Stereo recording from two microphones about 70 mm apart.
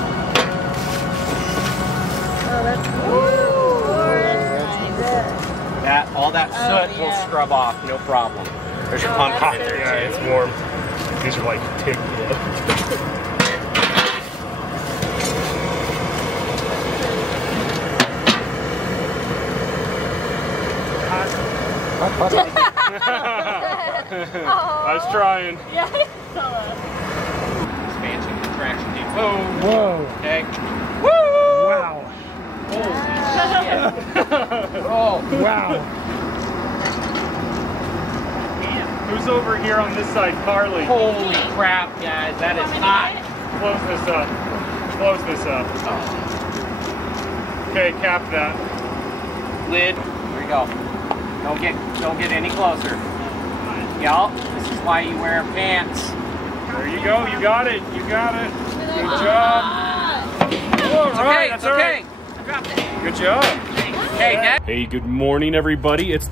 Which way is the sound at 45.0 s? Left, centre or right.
Centre.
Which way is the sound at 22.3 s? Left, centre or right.
Left.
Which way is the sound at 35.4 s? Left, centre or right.
Right.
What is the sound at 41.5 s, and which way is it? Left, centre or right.
Speech, centre.